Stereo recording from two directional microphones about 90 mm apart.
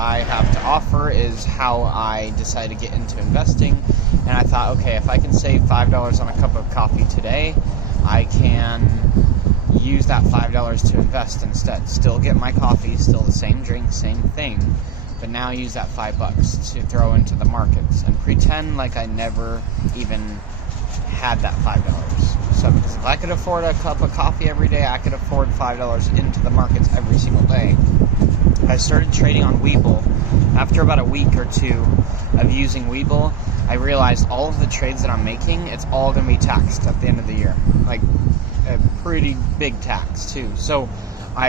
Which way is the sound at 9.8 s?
40° right (ahead or behind).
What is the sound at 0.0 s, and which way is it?
Speech, 40° right (ahead or behind).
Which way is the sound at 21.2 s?
35° right (ahead or behind).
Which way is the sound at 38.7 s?
35° right (ahead or behind).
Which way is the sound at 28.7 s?
45° right (ahead or behind).